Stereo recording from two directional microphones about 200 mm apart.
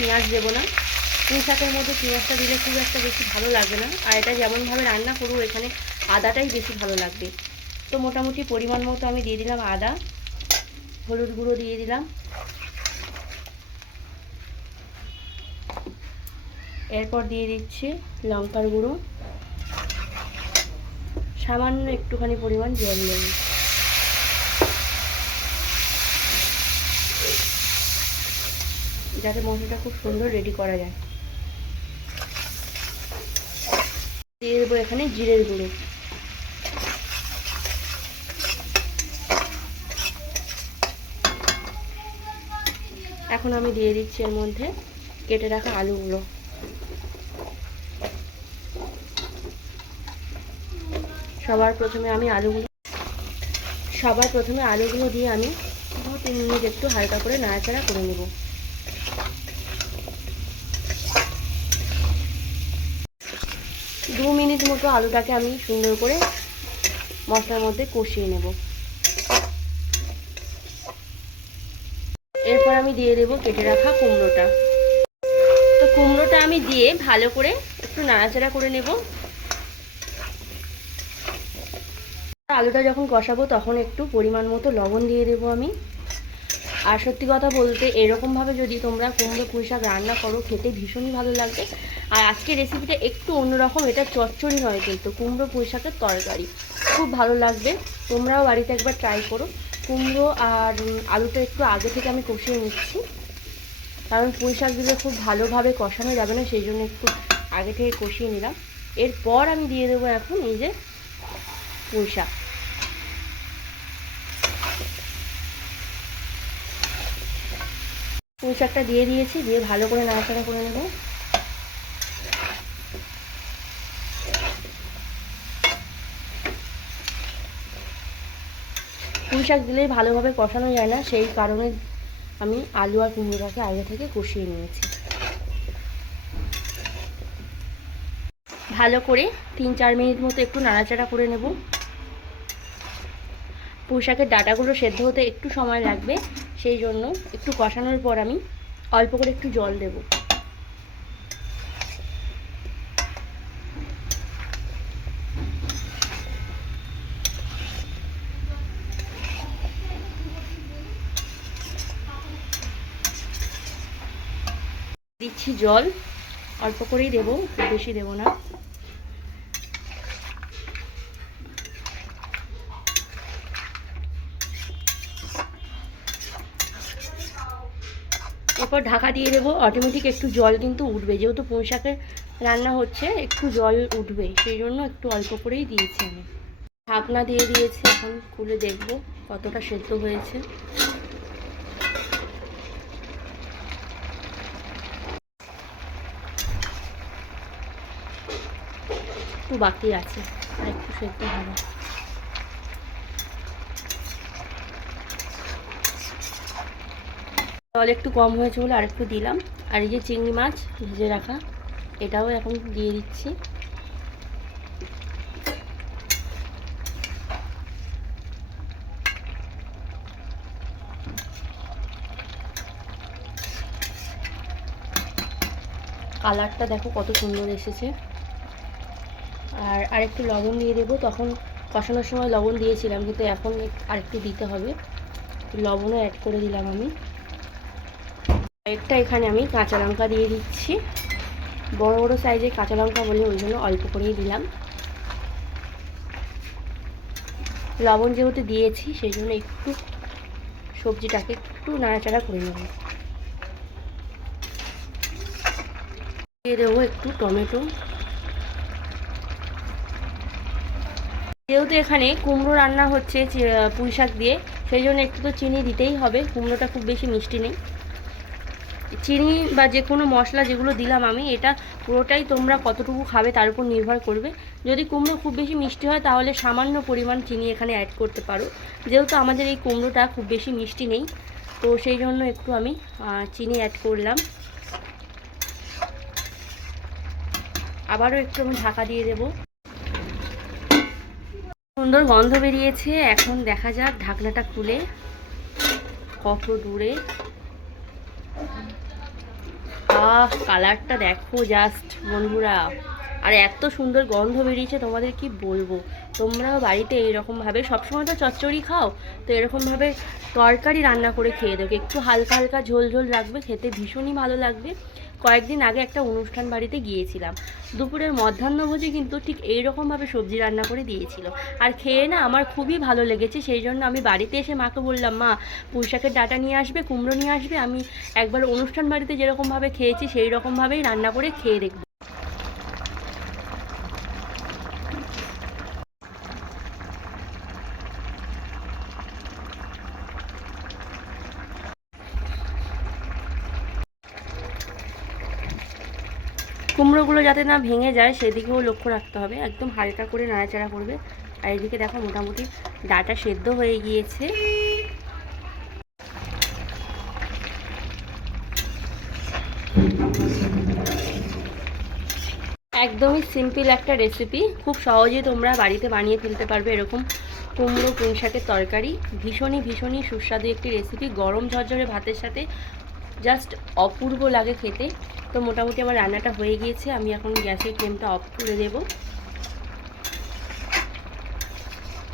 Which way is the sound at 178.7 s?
35° left (ahead or behind).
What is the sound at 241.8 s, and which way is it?
A woman's voice, 25° left (ahead or behind).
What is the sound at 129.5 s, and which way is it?
A woman's voice, 30° left (ahead or behind).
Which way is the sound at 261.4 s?
30° left (ahead or behind).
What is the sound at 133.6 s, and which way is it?
Speech, 20° left (ahead or behind).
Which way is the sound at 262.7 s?
40° left (ahead or behind).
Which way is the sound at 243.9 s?
20° left (ahead or behind).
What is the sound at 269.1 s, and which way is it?
A woman's voice, 45° left (ahead or behind).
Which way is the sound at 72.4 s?
30° left (ahead or behind).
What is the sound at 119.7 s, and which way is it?
A woman's voice, 35° left (ahead or behind).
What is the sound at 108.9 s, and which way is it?
Speech, 30° left (ahead or behind).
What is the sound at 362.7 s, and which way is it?
A woman's voice, 25° left (ahead or behind).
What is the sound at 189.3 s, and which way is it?
Speech, 35° left (ahead or behind).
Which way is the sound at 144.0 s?
30° left (ahead or behind).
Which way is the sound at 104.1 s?
25° left (ahead or behind).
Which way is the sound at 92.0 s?
25° left (ahead or behind).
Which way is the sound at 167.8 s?
35° left (ahead or behind).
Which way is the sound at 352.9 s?
35° left (ahead or behind).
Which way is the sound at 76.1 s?
30° left (ahead or behind).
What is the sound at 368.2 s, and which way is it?
A woman's voice, 30° left (ahead or behind).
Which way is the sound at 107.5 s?
40° left (ahead or behind).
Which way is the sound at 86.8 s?
30° left (ahead or behind).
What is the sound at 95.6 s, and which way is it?
Speech, 25° left (ahead or behind).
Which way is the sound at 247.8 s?
20° left (ahead or behind).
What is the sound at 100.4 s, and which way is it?
Speech, 30° left (ahead or behind).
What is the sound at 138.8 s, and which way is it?
A woman's voice, 35° left (ahead or behind).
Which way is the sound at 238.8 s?
25° left (ahead or behind).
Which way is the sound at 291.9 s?
45° left (ahead or behind).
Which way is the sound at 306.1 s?
30° left (ahead or behind).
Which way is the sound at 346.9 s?
35° left (ahead or behind).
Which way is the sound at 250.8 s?
25° left (ahead or behind).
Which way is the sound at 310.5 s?
40° left (ahead or behind).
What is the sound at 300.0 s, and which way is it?
A woman's voice, 30° left (ahead or behind).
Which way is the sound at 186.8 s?
30° left (ahead or behind).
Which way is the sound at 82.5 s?
30° left (ahead or behind).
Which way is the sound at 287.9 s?
40° left (ahead or behind).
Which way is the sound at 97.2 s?
20° left (ahead or behind).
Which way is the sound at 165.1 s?
30° left (ahead or behind).